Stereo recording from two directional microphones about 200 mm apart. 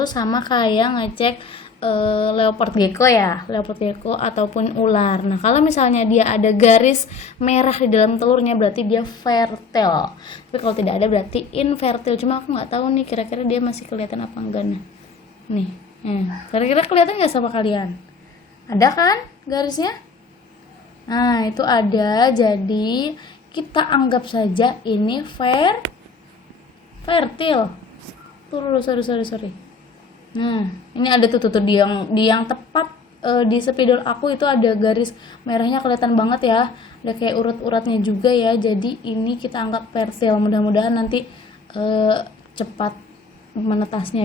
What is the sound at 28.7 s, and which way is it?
A woman's voice, 25° left (ahead or behind).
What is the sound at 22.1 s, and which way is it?
A woman's voice, 20° left (ahead or behind).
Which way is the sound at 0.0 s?
20° left (ahead or behind).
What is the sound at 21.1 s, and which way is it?
A woman's voice, 20° left (ahead or behind).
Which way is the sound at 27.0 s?
25° left (ahead or behind).